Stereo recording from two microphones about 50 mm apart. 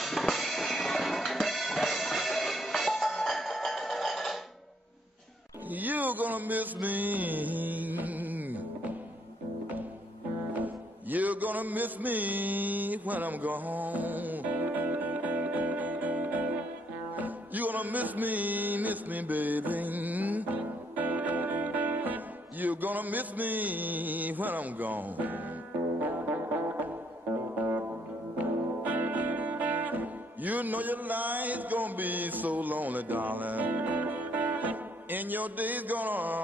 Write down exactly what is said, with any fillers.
You're gonna miss me. You're gonna miss me when I'm gone. You're gonna miss me, miss me, baby. You're gonna miss me when I'm gone. You know your life's gonna be so lonely, darling. And your day's gonna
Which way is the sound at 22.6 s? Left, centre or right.
Right.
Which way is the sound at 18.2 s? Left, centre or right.
Right.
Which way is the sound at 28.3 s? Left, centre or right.
Right.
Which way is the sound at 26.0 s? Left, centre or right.
Right.